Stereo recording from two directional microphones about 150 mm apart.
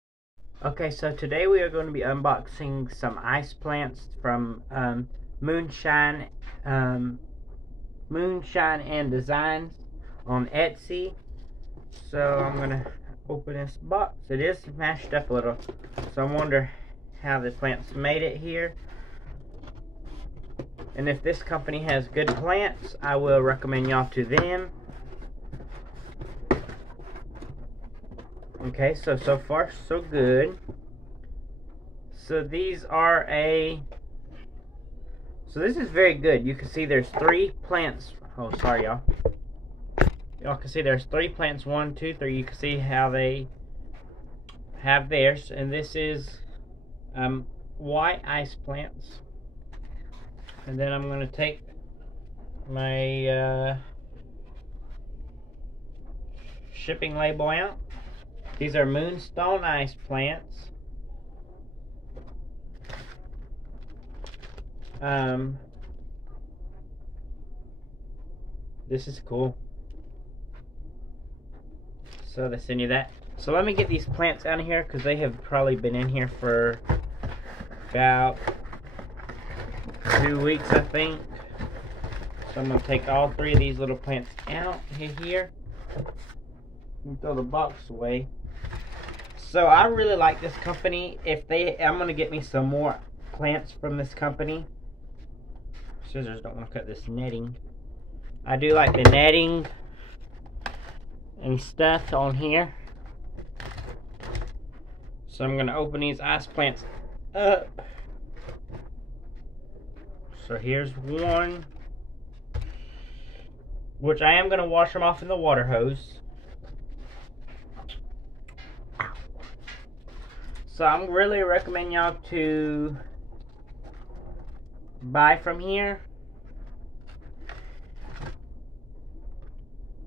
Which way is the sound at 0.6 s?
Centre (ahead or behind).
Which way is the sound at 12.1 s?
10° right (ahead or behind).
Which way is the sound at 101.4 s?
45° left (ahead or behind).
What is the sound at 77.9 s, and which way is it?
Speech, 50° left (ahead or behind).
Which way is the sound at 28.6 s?
5° right (ahead or behind).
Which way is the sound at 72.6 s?
60° left (ahead or behind).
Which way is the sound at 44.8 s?
55° left (ahead or behind).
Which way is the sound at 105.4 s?
50° left (ahead or behind).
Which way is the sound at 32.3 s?
Centre (ahead or behind).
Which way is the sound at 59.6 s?
60° left (ahead or behind).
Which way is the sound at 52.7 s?
60° left (ahead or behind).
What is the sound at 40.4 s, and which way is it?
Speech, 55° left (ahead or behind).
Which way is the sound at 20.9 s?
10° right (ahead or behind).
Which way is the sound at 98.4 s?
45° left (ahead or behind).